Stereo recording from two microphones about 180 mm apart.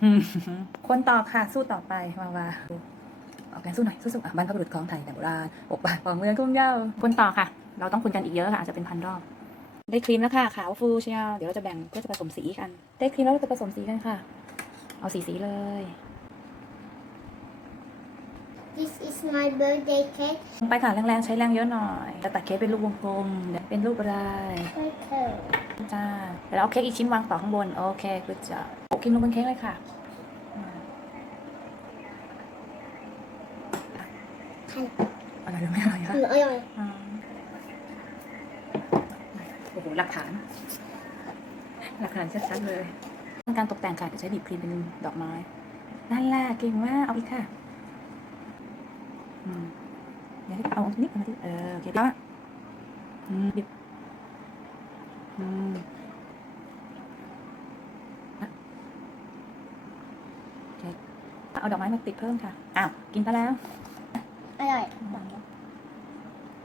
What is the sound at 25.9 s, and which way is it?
A woman's voice, centre (ahead or behind).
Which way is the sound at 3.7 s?
15° right (ahead or behind).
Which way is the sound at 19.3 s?
20° right (ahead or behind).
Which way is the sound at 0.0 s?
Centre (ahead or behind).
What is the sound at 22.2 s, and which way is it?
A woman's voice, 5° right (ahead or behind).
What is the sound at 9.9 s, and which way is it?
Speech, 5° right (ahead or behind).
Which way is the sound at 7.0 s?
10° left (ahead or behind).